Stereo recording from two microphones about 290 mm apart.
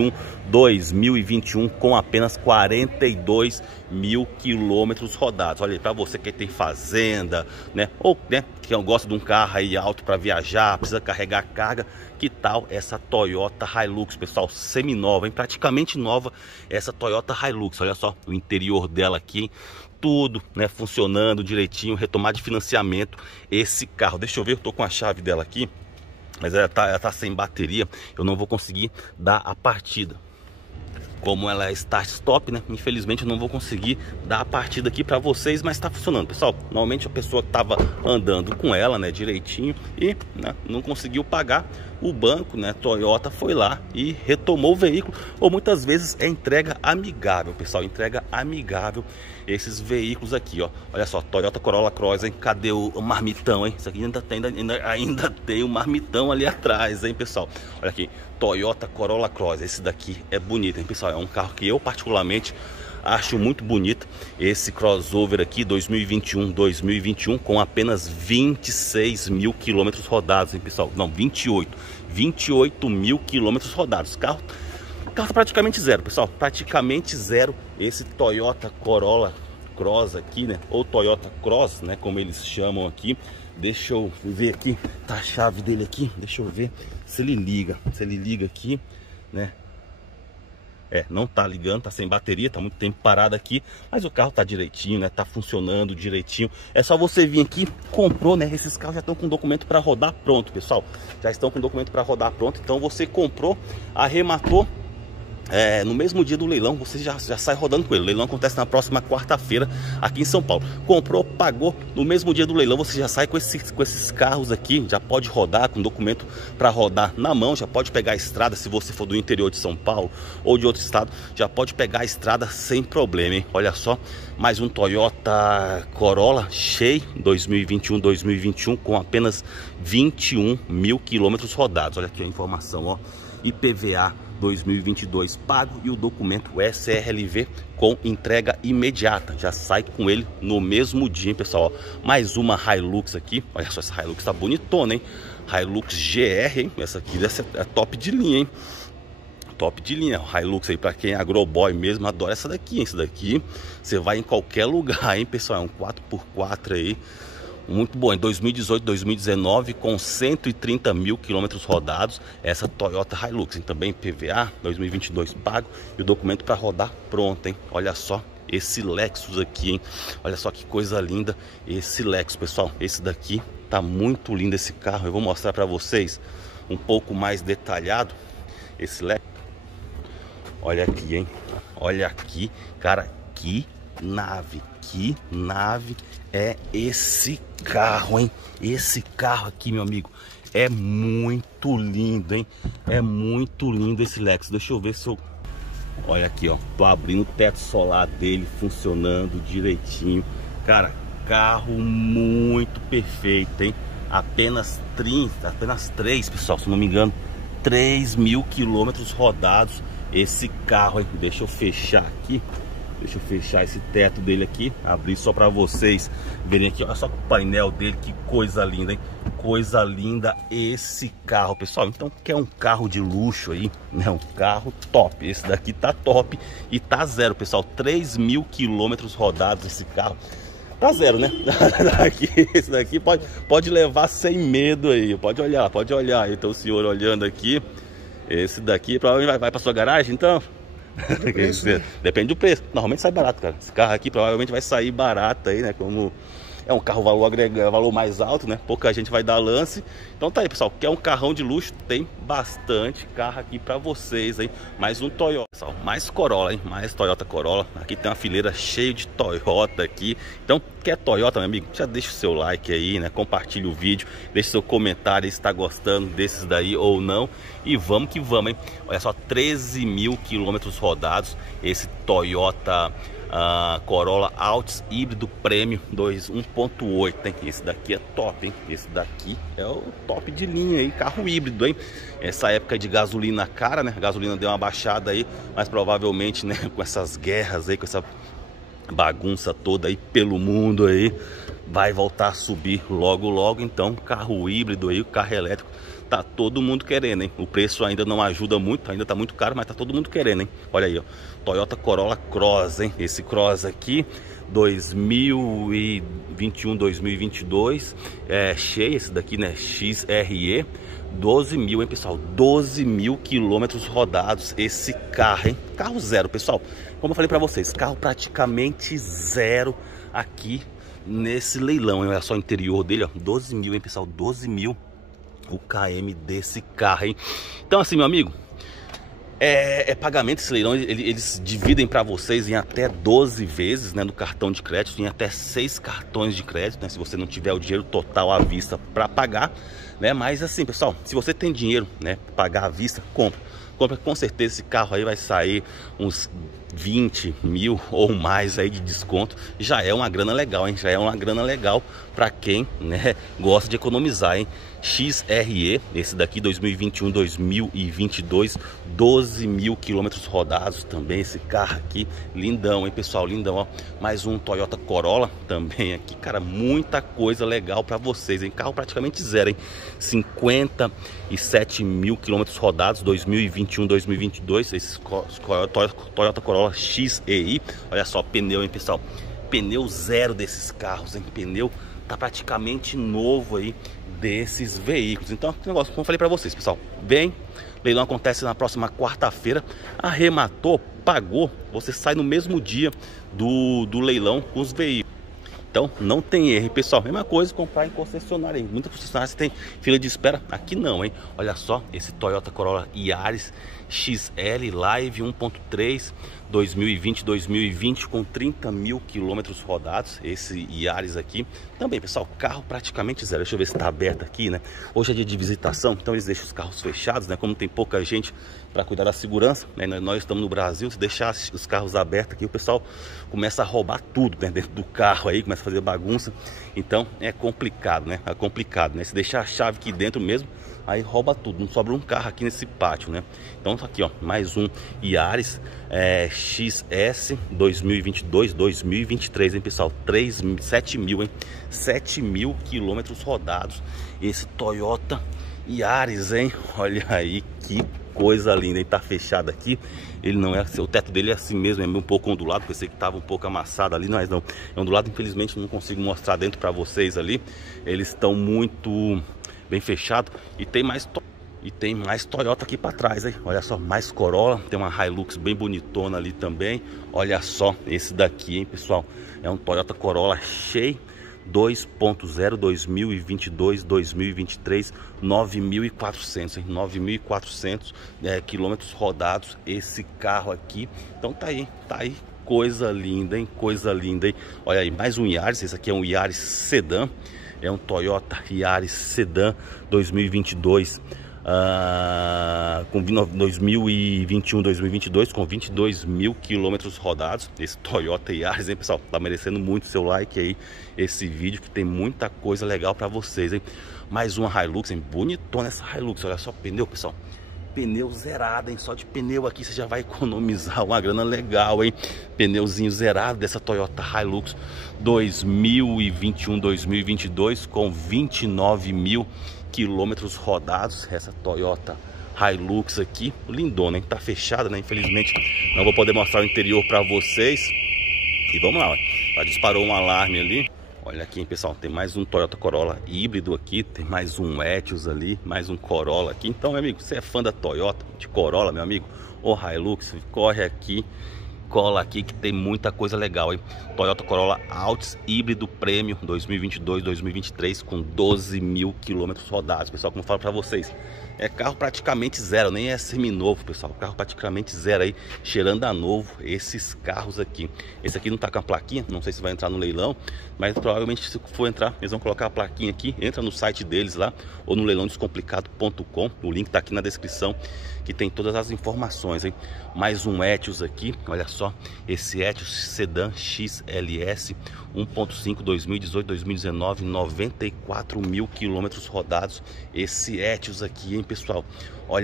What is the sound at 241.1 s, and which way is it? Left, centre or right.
A man's voice, centre.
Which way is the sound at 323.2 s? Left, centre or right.
Centre.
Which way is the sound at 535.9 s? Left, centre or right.
Centre.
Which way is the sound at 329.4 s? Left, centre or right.
Centre.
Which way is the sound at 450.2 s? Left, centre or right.
Centre.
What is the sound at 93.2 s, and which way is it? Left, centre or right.
Speech, left.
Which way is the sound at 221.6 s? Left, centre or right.
Centre.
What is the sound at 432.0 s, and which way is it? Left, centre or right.
Speech, centre.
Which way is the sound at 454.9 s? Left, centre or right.
Centre.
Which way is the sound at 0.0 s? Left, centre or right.
Centre.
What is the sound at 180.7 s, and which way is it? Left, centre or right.
A man's voice, centre.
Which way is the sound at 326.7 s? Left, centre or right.
Centre.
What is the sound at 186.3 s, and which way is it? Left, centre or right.
Speech, centre.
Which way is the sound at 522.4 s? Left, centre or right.
Centre.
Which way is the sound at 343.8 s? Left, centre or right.
Centre.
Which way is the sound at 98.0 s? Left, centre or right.
Centre.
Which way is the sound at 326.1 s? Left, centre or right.
Centre.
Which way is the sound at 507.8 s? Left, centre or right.
Centre.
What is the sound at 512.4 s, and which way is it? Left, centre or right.
Speech, centre.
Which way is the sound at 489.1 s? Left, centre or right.
Centre.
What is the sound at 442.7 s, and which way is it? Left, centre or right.
Speech, centre.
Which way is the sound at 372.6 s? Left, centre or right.
Centre.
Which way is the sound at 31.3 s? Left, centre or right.
Centre.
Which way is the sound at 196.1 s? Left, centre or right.
Left.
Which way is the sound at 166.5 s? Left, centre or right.
Centre.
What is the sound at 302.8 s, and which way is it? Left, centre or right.
Speech, centre.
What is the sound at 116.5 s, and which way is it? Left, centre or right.
A man's voice, centre.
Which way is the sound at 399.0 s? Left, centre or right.
Centre.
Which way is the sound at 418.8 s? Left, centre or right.
Centre.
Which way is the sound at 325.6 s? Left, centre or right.
Centre.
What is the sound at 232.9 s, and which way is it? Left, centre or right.
A man's voice, centre.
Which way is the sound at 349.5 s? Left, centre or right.
Centre.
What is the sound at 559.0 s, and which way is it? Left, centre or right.
Speech, centre.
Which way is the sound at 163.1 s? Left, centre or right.
Centre.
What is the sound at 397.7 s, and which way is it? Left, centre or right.
Speech, left.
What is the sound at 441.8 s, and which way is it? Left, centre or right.
Speech, centre.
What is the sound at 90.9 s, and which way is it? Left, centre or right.
Speech, centre.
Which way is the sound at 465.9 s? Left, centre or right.
Centre.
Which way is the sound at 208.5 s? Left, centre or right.
Centre.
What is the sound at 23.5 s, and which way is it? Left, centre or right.
Speech, centre.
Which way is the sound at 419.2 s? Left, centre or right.
Centre.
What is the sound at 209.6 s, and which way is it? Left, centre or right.
Speech, left.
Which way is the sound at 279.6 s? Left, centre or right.
Centre.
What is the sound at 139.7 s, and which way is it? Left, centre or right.
Speech, centre.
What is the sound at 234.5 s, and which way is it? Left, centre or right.
Speech, centre.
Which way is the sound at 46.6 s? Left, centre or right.
Centre.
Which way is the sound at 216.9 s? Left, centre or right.
Centre.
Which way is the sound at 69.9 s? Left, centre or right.
Centre.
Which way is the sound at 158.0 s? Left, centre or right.
Centre.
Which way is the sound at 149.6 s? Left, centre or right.
Centre.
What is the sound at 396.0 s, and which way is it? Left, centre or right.
Speech, centre.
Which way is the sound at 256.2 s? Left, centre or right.
Centre.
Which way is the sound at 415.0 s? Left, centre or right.
Centre.